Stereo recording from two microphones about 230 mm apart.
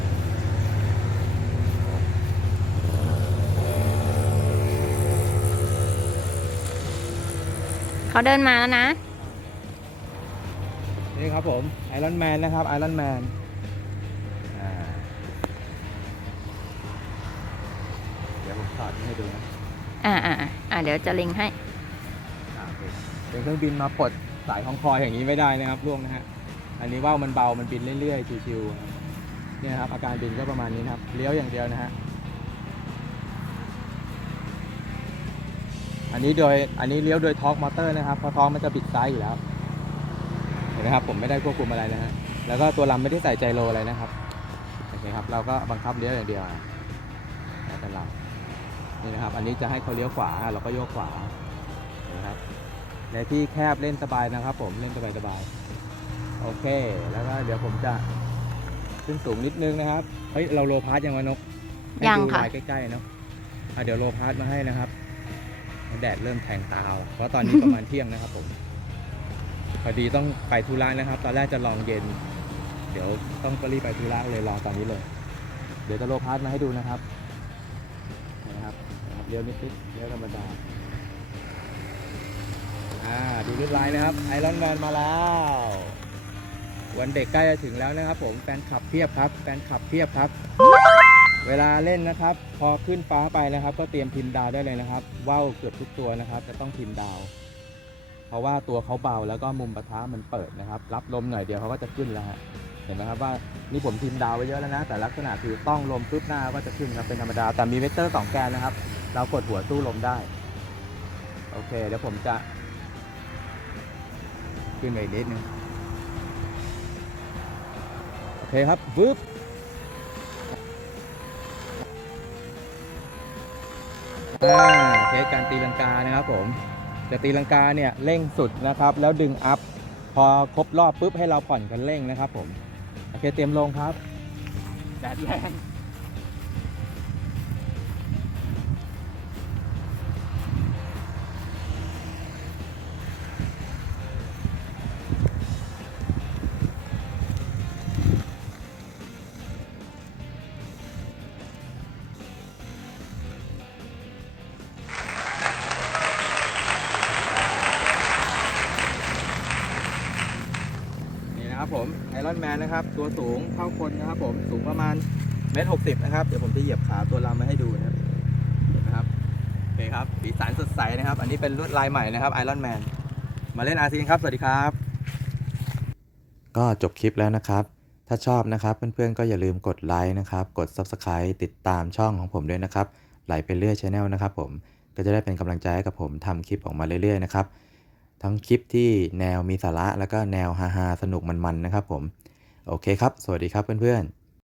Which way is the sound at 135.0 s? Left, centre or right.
Centre.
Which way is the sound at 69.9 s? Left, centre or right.
Right.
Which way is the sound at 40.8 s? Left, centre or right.
Right.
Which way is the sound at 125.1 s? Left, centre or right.
Right.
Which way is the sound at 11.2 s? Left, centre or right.
Left.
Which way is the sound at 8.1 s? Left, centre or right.
Centre.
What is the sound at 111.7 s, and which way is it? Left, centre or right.
Speech, centre.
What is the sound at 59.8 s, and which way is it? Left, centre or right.
Speech, right.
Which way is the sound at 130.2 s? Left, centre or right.
Right.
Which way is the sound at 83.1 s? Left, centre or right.
Right.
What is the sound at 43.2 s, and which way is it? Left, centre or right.
Speech, right.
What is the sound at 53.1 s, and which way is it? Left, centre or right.
Speech, centre.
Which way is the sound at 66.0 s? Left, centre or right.
Right.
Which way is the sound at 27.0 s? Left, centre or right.
Right.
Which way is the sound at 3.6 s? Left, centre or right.
Left.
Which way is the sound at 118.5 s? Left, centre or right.
Right.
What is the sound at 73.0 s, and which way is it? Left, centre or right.
Speech, right.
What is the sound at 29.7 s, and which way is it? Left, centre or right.
Speech, right.